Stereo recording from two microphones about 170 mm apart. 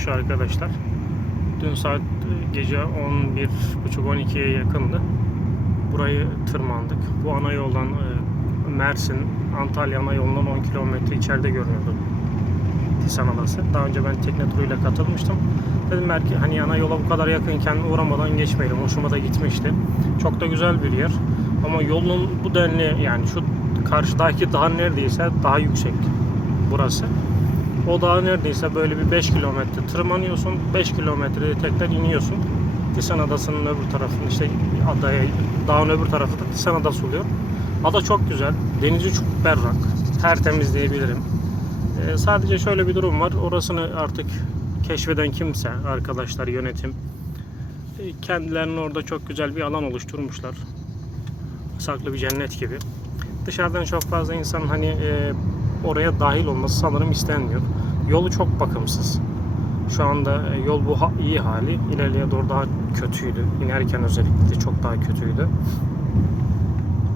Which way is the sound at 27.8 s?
20° right (ahead or behind).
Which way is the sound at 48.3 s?
10° right (ahead or behind).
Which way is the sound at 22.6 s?
25° right (ahead or behind).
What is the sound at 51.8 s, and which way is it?
Speech, 10° right (ahead or behind).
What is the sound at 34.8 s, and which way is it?
Speech, 25° right (ahead or behind).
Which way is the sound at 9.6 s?
20° right (ahead or behind).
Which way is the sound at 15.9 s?
20° right (ahead or behind).